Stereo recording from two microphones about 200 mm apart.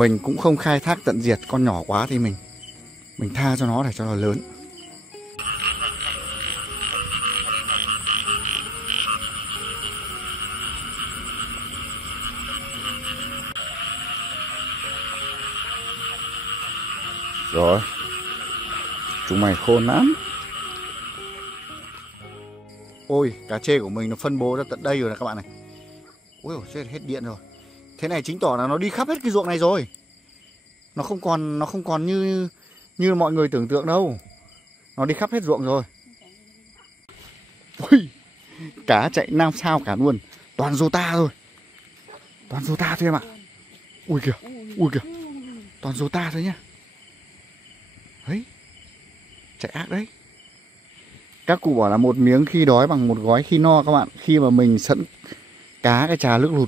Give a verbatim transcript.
Mình cũng không khai thác tận diệt, con nhỏ quá thì mình mình tha cho nó để cho nó lớn. Rồi, chúng mày khôn lắm. Ôi, cá chê của mình nó phân bố ra tận đây rồi này các bạn này. Ôi dồi, hết điện rồi. Thế này chứng tỏ là nó đi khắp hết cái ruộng này rồi. Nó không còn nó không còn như như mọi người tưởng tượng đâu. Nó đi khắp hết ruộng rồi. Ui, cá chạy nam sao cả luôn. Toàn Rota rồi. Toàn Rota thôi em ạ. Ui kìa, ui kìa. Toàn Rota thôi nhá. Đấy, chạy ác đấy. Các cụ bảo là một miếng khi đói bằng một gói khi no các bạn. Khi mà mình sẵn cá cái trà nước lụt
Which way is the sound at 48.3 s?
5° right (ahead or behind).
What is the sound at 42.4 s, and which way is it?
Speech, 15° right (ahead or behind).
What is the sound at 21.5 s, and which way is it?
Music, 10° right (ahead or behind).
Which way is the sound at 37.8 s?
5° right (ahead or behind).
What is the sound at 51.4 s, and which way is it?
Speech, 10° right (ahead or behind).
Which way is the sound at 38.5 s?
Centre (ahead or behind).